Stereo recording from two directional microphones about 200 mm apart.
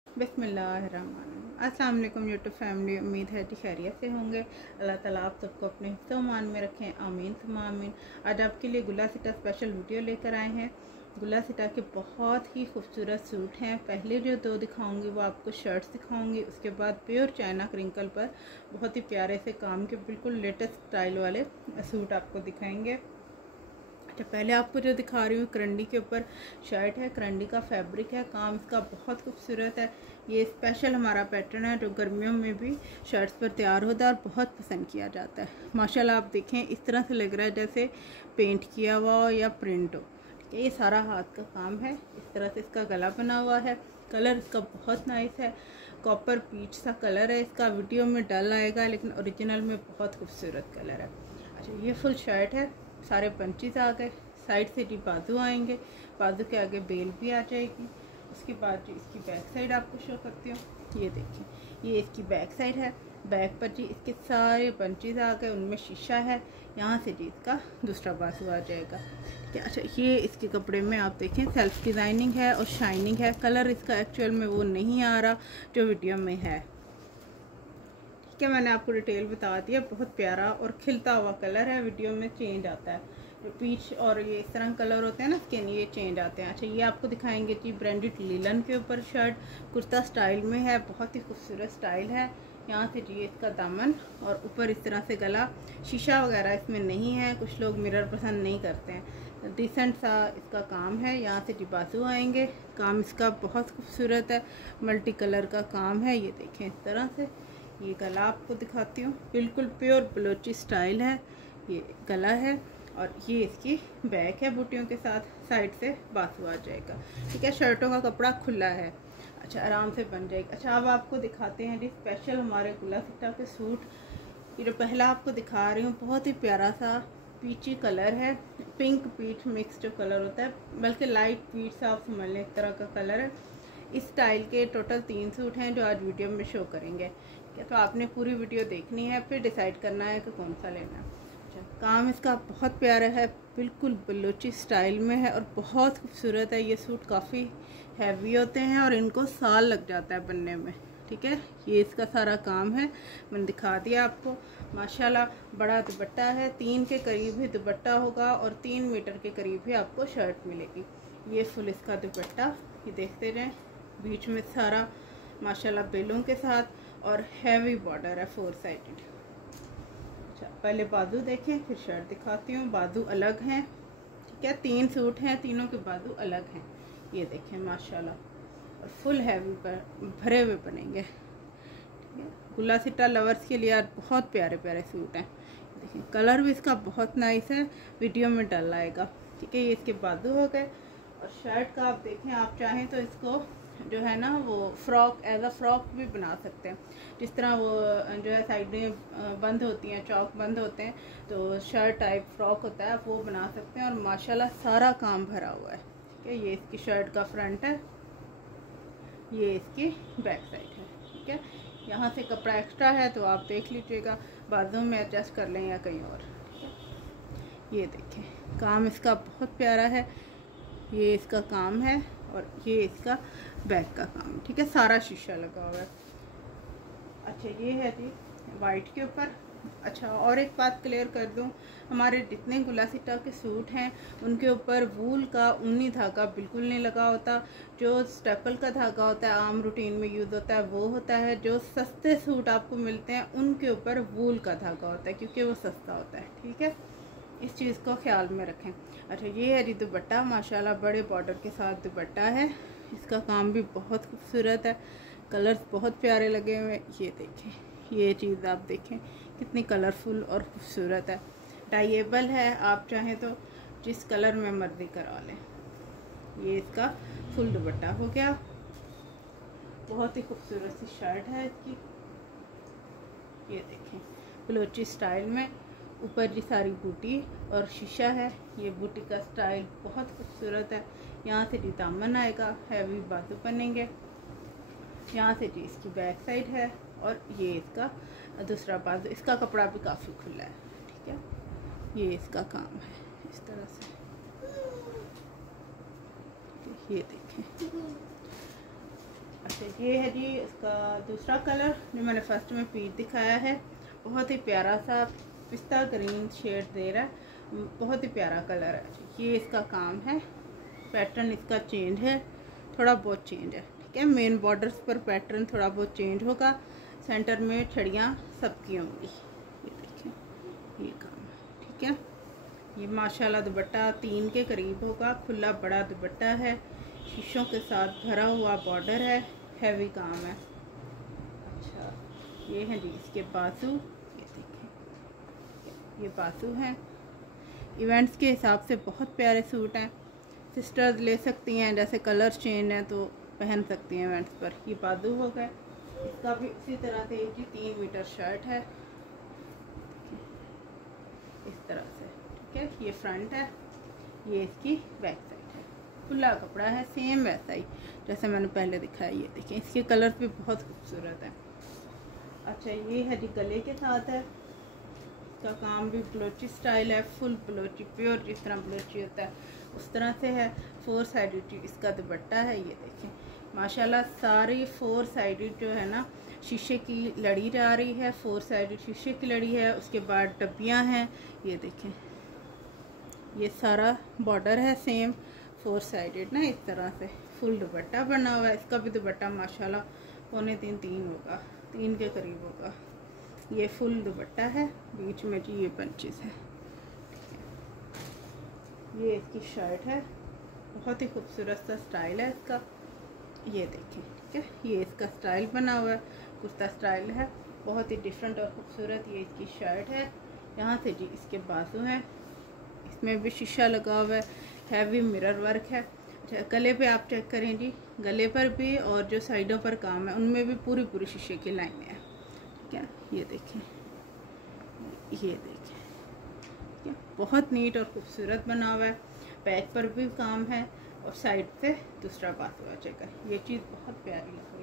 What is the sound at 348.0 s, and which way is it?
A woman's voice, 55° right (ahead or behind).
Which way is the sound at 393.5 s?
60° right (ahead or behind).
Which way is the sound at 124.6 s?
60° right (ahead or behind).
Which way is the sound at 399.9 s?
65° right (ahead or behind).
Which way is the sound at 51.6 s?
60° right (ahead or behind).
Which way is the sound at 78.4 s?
60° right (ahead or behind).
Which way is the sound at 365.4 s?
60° right (ahead or behind).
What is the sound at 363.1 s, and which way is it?
A woman's voice, 55° right (ahead or behind).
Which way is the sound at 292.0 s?
60° right (ahead or behind).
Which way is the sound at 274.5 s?
60° right (ahead or behind).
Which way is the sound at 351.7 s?
60° right (ahead or behind).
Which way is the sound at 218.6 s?
60° right (ahead or behind).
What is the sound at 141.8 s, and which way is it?
A woman's voice, 60° right (ahead or behind).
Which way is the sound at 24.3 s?
60° right (ahead or behind).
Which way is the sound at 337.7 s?
60° right (ahead or behind).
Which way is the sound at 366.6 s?
60° right (ahead or behind).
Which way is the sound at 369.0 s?
45° right (ahead or behind).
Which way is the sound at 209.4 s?
55° right (ahead or behind).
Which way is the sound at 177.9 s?
50° right (ahead or behind).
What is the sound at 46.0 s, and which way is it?
A woman's voice, 60° right (ahead or behind).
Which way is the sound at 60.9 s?
60° right (ahead or behind).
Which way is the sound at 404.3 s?
55° right (ahead or behind).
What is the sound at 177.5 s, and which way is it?
A woman's voice, 60° right (ahead or behind).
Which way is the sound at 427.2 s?
60° right (ahead or behind).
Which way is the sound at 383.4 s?
60° right (ahead or behind).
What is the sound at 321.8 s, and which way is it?
Speech, 55° right (ahead or behind).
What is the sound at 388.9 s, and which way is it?
Speech, 60° right (ahead or behind).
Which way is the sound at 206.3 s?
55° right (ahead or behind).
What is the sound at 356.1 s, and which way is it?
A woman's voice, 60° right (ahead or behind).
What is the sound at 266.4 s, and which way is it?
Speech, 60° right (ahead or behind).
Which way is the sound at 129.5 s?
60° right (ahead or behind).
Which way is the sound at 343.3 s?
60° right (ahead or behind).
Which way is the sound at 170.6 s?
55° right (ahead or behind).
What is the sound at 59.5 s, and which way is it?
A woman's voice, 60° right (ahead or behind).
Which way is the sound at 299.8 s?
55° right (ahead or behind).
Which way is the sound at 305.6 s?
60° right (ahead or behind).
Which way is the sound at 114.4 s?
60° right (ahead or behind).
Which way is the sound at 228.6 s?
60° right (ahead or behind).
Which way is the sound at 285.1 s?
55° right (ahead or behind).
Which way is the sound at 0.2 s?
60° right (ahead or behind).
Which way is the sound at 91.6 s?
50° right (ahead or behind).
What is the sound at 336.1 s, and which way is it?
Speech, 55° right (ahead or behind).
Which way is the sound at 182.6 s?
60° right (ahead or behind).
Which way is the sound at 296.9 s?
60° right (ahead or behind).